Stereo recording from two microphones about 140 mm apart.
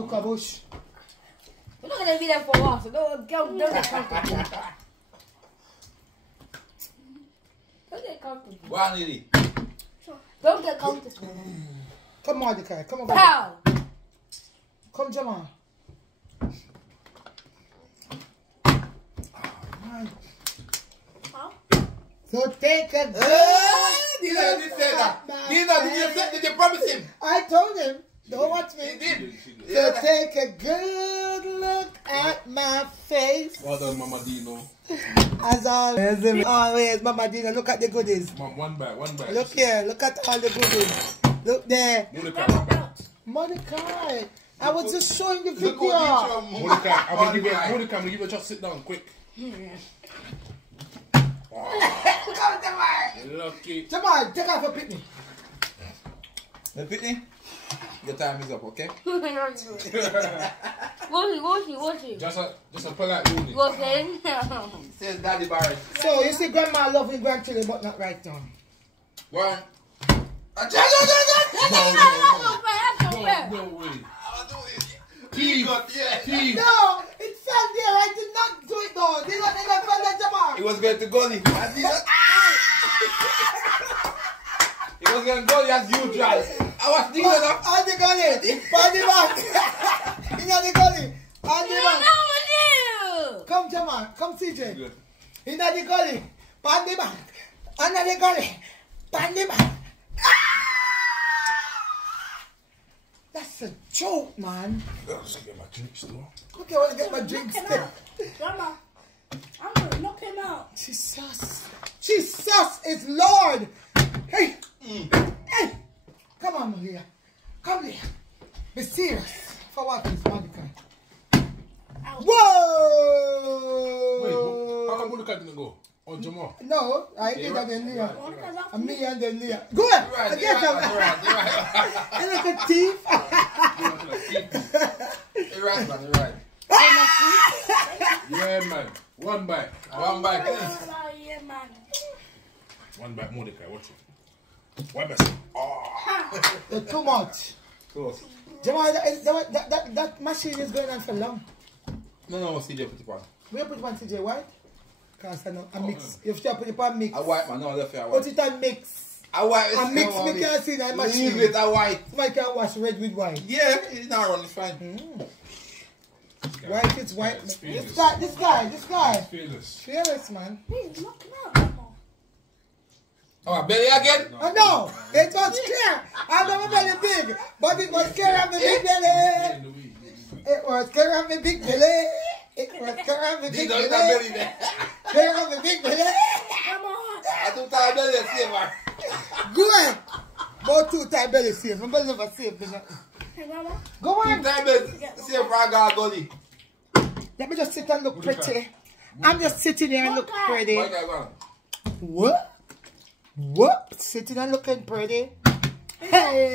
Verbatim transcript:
Caboche. We're not gonna be there for a while, so don't don't don't get comfortable. Don't get comfortable. Wow, Lily. Don't get comfortable. Come Mordecai, come over. How? Come Jamal. How? So take a good. Dina didn't say that. Dina, did you say, did you promise him? I told him. Don't watch me. He did. So yeah. Take a good look at my face. Well done, Mama Dino. As always, always, Mama Dino, look at the goodies. Mom, one by, one by. Look here, look at all the goodies. Look there. Monica. Monica. I was just showing the video. Monica, I'm going to give you, Monica, I'm going to give you just sit down quick. Come, Jamal. Lucky. Jamal, take off a picnic. The picnic? Your time is up, okay? Washi, washi, washi. Just a, just a polite movie. What's that? Says Daddy Barrett. So, you see grandma loving grandchildren, but not right now. One. No, no, no way. He got, yeah. He. No, it fell there. I did not do it though. Did not even fell at Jamal. He was going to gully. I did not. He was going to gully as usual. I was thinking of on the gully. On the back. In the gully. On the back. No, come, Jamal. Come, C J. Good. In the gully. On the back. On the gully. On the back. That's a joke, man. I was going to get my drinks, though. Okay, I want to get my drinks, still. Grandma, I'm going to knock him out. Jesus. Jesus is Lord. Hey. Mm. Hey. Come on, Maria. Come here. Be serious. For what is Monica? Whoa! Wait, how come Monica didn't go? Or Jamal? No, I think I'm in Leah. I'm me and then Leah. Go ahead. Right, I get right, right, right. I look at teeth. You're right, man. You're right. Yeah, man. One bite. One bite. Yeah, man. One bite, Mordecai. Watch it. One bite. Oh. It's too much. Close. Jamal, that, that, that, that machine is going on for long. No, no, C J put it on. Where put it on, C J? White? Because I know a mix. Oh, if you put it on mix. A white, man. No, left here. Put it on mix. A white. A mix, we can't see that machine. Leave it a white. Somebody can't wash red with white. Yeah, it's not wrong. It's fine. Mm. White, it's white. It's this guy, this guy, this guy. It's fearless. Fearless, man. He's knocking out. Oh, belly again? No, oh, no. It was clear. I know my belly big, but it was clear of the big belly. It was clear of the big belly. It was clear of the big belly. Clear of the big belly. Come on. I took time belly to save her. Good. About two time belly save. My belly never saved me. Go on. Two time belly save for a guy gully. Let me just sit and look pretty. I'm just sitting here and look pretty. What? What? Sitting and looking pretty? Hey!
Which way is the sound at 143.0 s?
15° left (ahead or behind).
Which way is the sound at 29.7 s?
30° left (ahead or behind).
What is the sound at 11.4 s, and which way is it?
Speech, 35° left (ahead or behind).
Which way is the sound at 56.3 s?
20° left (ahead or behind).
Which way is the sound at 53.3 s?
10° left (ahead or behind).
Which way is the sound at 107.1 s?
15° left (ahead or behind).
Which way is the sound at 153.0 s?
15° left (ahead or behind).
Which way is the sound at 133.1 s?
10° left (ahead or behind).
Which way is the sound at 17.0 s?
5° right (ahead or behind).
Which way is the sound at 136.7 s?
15° left (ahead or behind).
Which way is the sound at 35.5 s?
20° left (ahead or behind).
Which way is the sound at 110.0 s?
20° left (ahead or behind).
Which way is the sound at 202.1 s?
10° left (ahead or behind).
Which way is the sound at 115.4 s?
20° left (ahead or behind).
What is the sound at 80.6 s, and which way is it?
Speech, 10° left (ahead or behind).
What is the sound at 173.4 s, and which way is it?
A man's voice, 5° left (ahead or behind).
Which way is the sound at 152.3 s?
35° left (ahead or behind).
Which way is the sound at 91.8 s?
10° left (ahead or behind).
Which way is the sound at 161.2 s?
30° left (ahead or behind).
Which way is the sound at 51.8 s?
15° left (ahead or behind).